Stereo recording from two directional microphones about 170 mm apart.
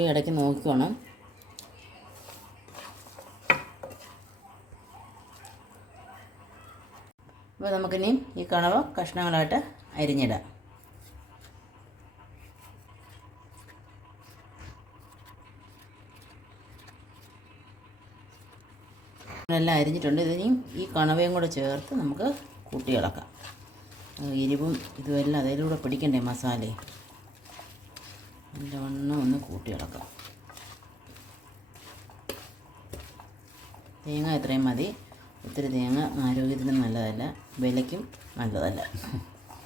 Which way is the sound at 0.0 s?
25° right (ahead or behind).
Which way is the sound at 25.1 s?
20° right (ahead or behind).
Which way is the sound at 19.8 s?
20° right (ahead or behind).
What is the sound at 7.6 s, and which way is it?
Speech, 20° right (ahead or behind).